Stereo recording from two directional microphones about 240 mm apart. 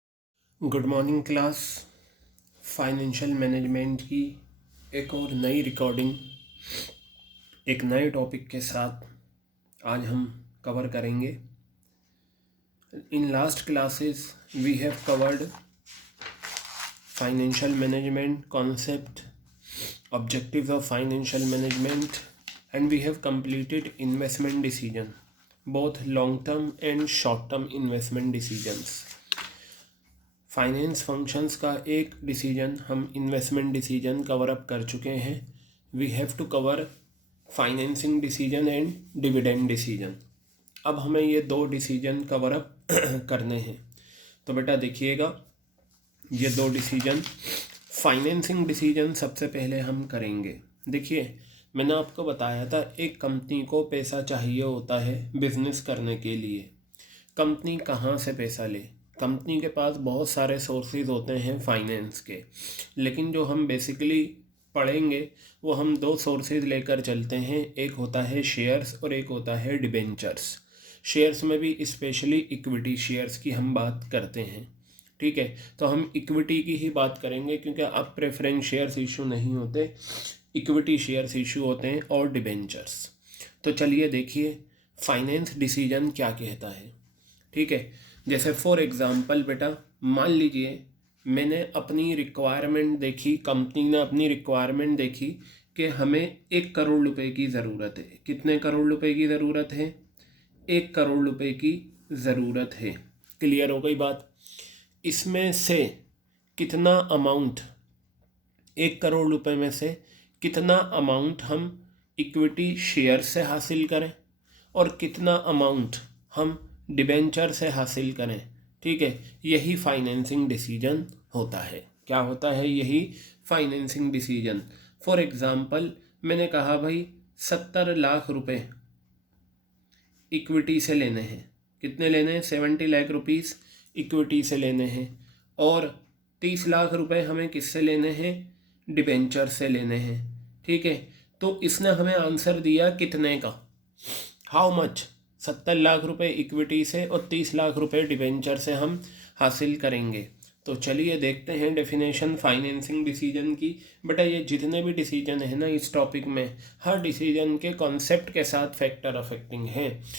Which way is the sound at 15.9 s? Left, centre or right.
Right.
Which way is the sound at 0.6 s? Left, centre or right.
Right.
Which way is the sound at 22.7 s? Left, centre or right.
Right.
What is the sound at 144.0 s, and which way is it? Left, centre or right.
Speech, right.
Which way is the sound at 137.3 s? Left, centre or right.
Right.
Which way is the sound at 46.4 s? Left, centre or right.
Right.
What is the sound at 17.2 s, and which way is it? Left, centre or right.
Speech, right.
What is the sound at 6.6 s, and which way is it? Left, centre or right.
Sneeze, right.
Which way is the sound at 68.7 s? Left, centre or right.
Right.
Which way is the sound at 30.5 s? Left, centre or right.
Right.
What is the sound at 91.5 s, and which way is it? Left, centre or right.
Speech, right.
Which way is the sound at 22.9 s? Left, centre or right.
Right.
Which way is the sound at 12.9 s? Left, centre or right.
Right.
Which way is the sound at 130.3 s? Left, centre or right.
Right.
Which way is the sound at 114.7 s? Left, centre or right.
Right.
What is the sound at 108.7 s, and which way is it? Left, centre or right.
Speech, right.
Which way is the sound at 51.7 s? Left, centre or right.
Right.